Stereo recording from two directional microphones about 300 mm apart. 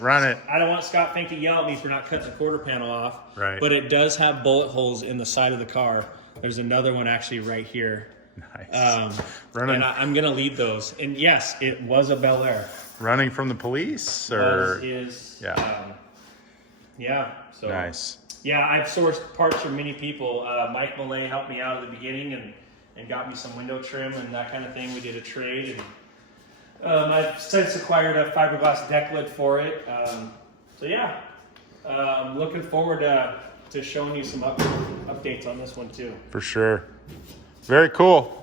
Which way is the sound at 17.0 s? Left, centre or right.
Right.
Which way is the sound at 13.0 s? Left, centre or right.
Centre.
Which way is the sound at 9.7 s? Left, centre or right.
Centre.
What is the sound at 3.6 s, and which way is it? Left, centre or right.
A man's voice, centre.